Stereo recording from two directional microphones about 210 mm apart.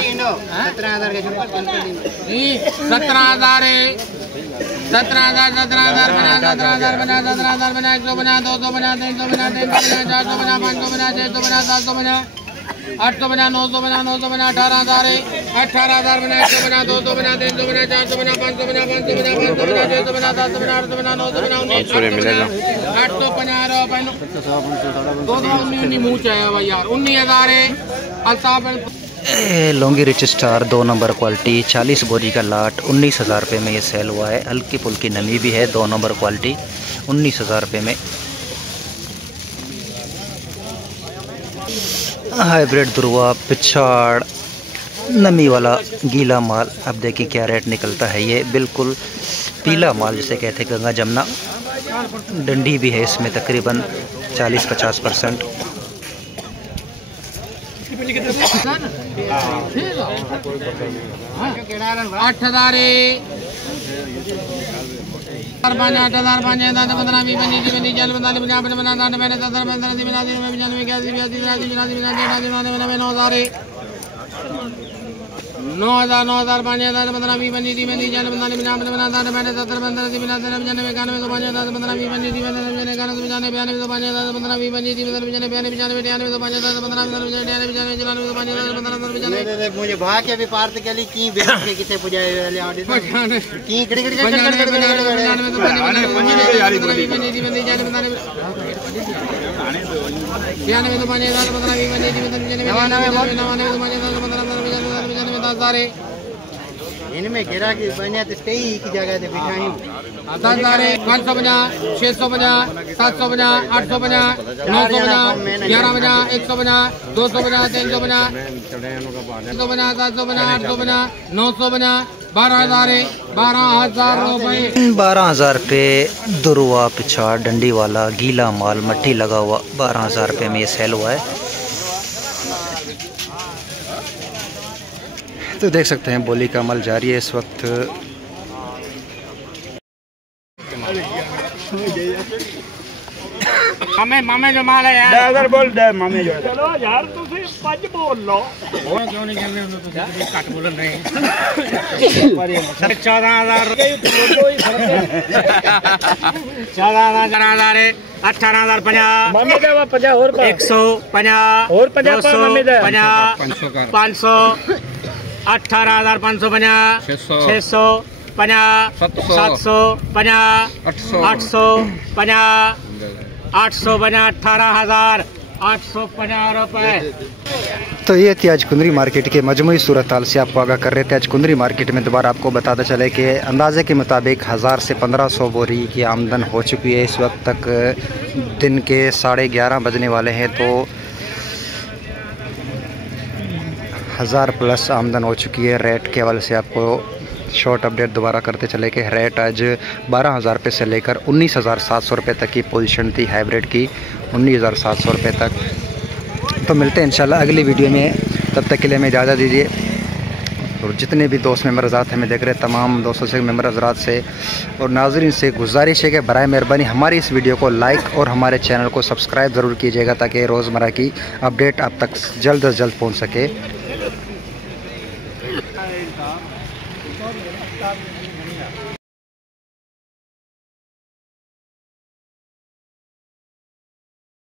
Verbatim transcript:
सत्रह हजार सत्रह हजार सत्रह हजार सत्रह हजार बना सत्रह हजार बना सत्रह हजार बना एक सौ बना दो सौ बना तीन सौ बना तीन सौ बना चार सौ बना पाँच सौ बना छह सौ बना सात सौ बना आठ सौ बना नौ सौ बना नौ सौ बना अठारह हजार अठारह हजार बना एक सौ बना दो सौ बना तीन सौ बना चार सौ बना पाँच सौ बना पाँच सौ बना पाँच सौ बना छह सौ बना सात सौ बना आठ सौ बना नौ सौ बना उन्नीस आठ सौ पंजाह दो सौ उन्नीस मुँह चाहिए भाई यार उन्नीस हजार अल्ताफ लौंगी रिच स्टार दो नंबर क्वालिटी चालीस बोरी का लाट उन्नीस हज़ार रुपये में ये सेल हुआ है। हल्की फुल्की नमी भी है। दो नंबर क्वालिटी उन्नीस हज़ार रुपये में। हाइब्रिड दुर्वा पिछाड़ नमी वाला गीला माल अब देखिए क्या रेट निकलता है। ये बिल्कुल पीला माल जिसे कहते हैं गंगा जमुना। डंडी भी है इसमें तकरीबन चालीस पचास परसेंट। आठ हजार पाँच आठ हजार पाँच दस पंद्रह बीस पच्चीस पच्चीस चालीस पैंतालीस पचास पचपन पचास साठ पैंसठ सत्तर पैंसठ अस्सी पचासी पचानवे इक्यासी बयासी तिरासी चौरासी पचासी नब्बे नौ हजार नौ हजार नौ हजार पाँच दस पंद्रह बीस पच्चीस पच्चीस चालीस पैंतालीस पचास पचपन साठ पैंसठ सत्तर पैंसठ अस्सी पचासी पचानवे इक्यानवे सौ पाँच दस पंद्रह बीस पच्चीस पचानवे ग्यारह सौ पचानवे बयानवे सौ पाँच दस पंद्रह बीस पच्चीस पचानवे पचानवे पचानवे अठानवे सौ पाँच दस पंद्रह पचानवे पचानवे चौरानवे सौ पाँच दस पंद्रह पचानवे मुझे भाग के भी पार्थ के लिए की बेच के कितने पुजाए वाले ऑडिट की कड़ी कड़ी छियानवे सौ पाँच दस पंद्रह बीस पच्चीस नवानवे नवानवे सौ पाँच दस पंद्रह पचानवे दस सारे इनमें गिरा की बनिया तो कई की जगह से बिठाई दस हजार पाँच सौ पचास छः सौ पचास सात सौ पचास आठ सौ पचास नौ सौ पचास ग्यारह पचास एक सौ पचास दो सौ पचास तीन सौ पचास छः सौ पचास सात सौ पचास आठ सौ पचास नौ सौ पचास बारह हजार बारह हजार रुपये बारह हजार रुपये दुर्वा पिछाड़ डंडी वाला गीला माल मट्टी लगा हुआ बारह हजार रुपये में ये सेल हुआ है। तो देख सकते हैं बोली का अमल जारी है इस वक्त। मामे मामे जो माल है यार अगर बोल दे मामे जो चलो यार तुम पांच बोल लो क्यों नहीं कर रहे हो तो कट बोल रहे हैं चौदह हजार चौदह हजार अठारह हजार पचास एक सौ पचास और पचास पाँच सौ अठारह हजार पाँच सौ पचास छः सौ पचास सात सौ पचास आठ सौ पचास आठ सौ पचास अठारह हजार आठ सौ पचास रुपए। तो ये थी आज कुंदरी मार्केट के मजमूई सूरत हाल से आपको आगाह कर रहे थे। आज कुंदरी मार्केट में दोबारा आपको बताते चले कि अंदाजे के मुताबिक हज़ार से पंद्रह सौ बोरी की आमदन हो चुकी है। इस वक्त तक दिन के साढ़े ग्यारह बजने वाले हैं तो हज़ार प्लस आमदन हो चुकी है। रेट के हवाले से आपको शॉर्ट अपडेट दोबारा करते चले कि रेट आज बारह हज़ार रुपये से लेकर उन्नीस हज़ार सात सौ रुपये तक की पोजीशन थी हाइब्रिड की, उन्नीस हज़ार सात सौ रुपये तक। तो मिलते हैं इंशाल्लाह अगली वीडियो में, तब तक के लिए हमें इजाज़त दीजिए। और जितने भी दोस्त मेंबर हज़रात हमें देख रहे हैं तमाम दोस्तों से मेंबर हज़रात से और नाज़रीन से गुजारिश है कि बराए मेहरबानी हमारी इस वीडियो को लाइक और हमारे चैनल को सब्सक्राइब ज़रूर कीजिएगा ताकि रोज़मर्रा की अपडेट आप तक जल्द अज जल्द पहुँच सके।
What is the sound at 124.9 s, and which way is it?
Speech, 5° left (ahead or behind).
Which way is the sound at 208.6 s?
5° left (ahead or behind).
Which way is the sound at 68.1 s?
20° left (ahead or behind).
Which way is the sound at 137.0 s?
Centre (ahead or behind).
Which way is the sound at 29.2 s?
Centre (ahead or behind).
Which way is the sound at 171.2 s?
40° left (ahead or behind).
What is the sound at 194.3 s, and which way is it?
Speech, 10° left (ahead or behind).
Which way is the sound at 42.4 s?
Centre (ahead or behind).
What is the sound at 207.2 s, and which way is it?
A man's voice, 20° left (ahead or behind).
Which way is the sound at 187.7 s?
15° left (ahead or behind).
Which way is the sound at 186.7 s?
25° left (ahead or behind).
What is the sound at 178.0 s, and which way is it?
Speech, 5° right (ahead or behind).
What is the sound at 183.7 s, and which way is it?
Speech, 10° left (ahead or behind).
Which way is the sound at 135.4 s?
5° right (ahead or behind).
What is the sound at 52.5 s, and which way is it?
Speech, 5° left (ahead or behind).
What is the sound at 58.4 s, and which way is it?
Speech, 40° left (ahead or behind).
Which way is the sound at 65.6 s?
15° left (ahead or behind).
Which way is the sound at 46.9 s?
10° left (ahead or behind).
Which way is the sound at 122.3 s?
20° left (ahead or behind).